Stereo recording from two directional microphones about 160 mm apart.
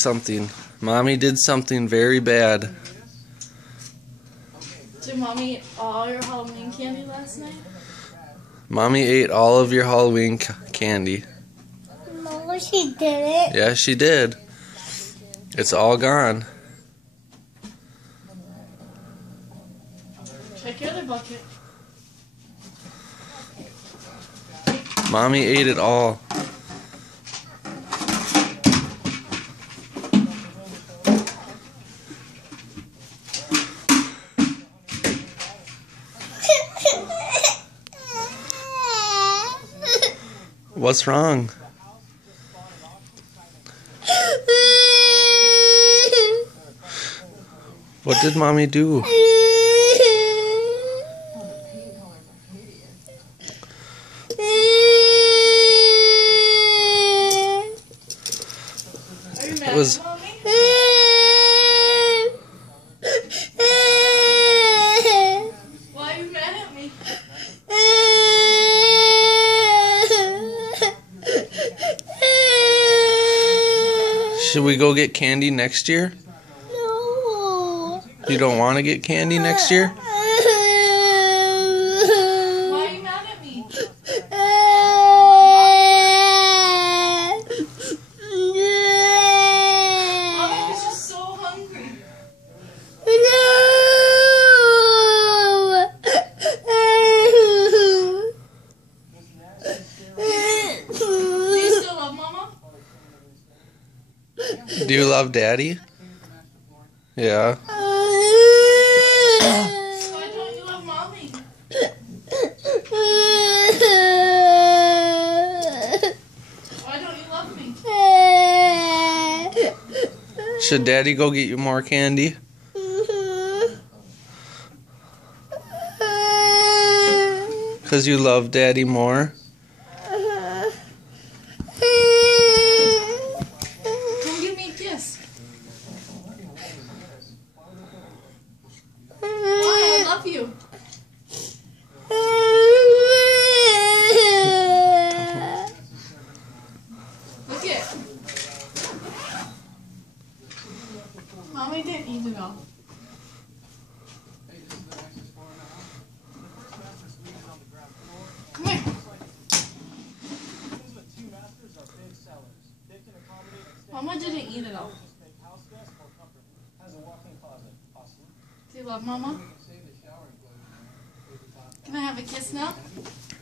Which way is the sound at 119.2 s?
35° right (ahead or behind).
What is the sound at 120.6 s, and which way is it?
Speech, 5° right (ahead or behind).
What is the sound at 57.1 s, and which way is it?
Child singing, 25° right (ahead or behind).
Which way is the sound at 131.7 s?
5° right (ahead or behind).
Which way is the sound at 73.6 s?
35° right (ahead or behind).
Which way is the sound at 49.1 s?
35° right (ahead or behind).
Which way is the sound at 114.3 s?
30° right (ahead or behind).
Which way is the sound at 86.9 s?
30° right (ahead or behind).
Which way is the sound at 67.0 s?
35° right (ahead or behind).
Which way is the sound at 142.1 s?
35° right (ahead or behind).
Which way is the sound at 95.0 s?
30° right (ahead or behind).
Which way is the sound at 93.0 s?
35° right (ahead or behind).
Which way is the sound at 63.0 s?
30° right (ahead or behind).